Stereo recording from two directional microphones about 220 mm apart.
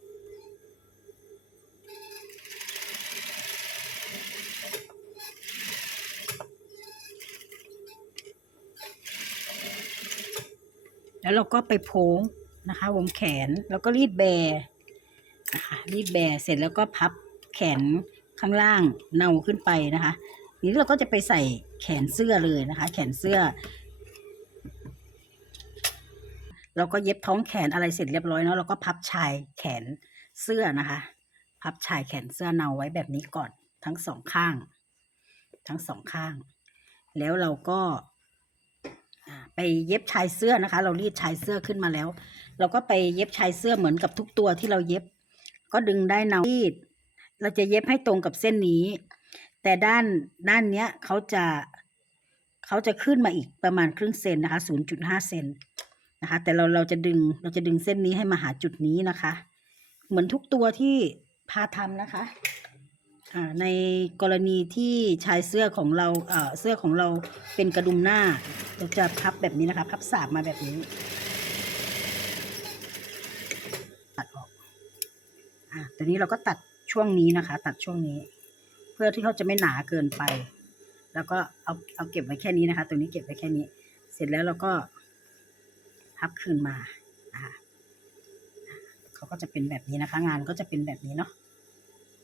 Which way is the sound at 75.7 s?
10° right (ahead or behind).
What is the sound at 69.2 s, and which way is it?
Speech, 30° right (ahead or behind).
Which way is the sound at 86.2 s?
10° right (ahead or behind).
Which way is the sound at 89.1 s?
15° right (ahead or behind).